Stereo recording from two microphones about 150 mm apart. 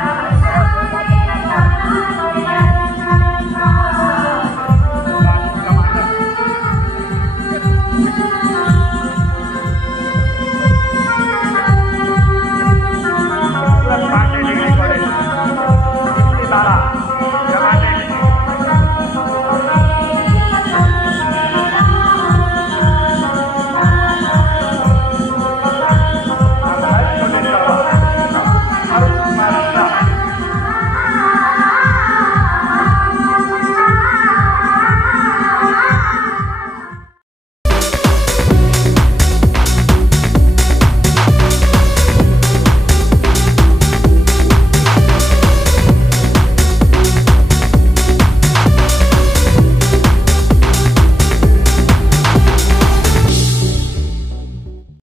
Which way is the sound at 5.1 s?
30° left (ahead or behind).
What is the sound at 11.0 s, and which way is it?
Music, 25° left (ahead or behind).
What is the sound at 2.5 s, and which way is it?
Music, 10° left (ahead or behind).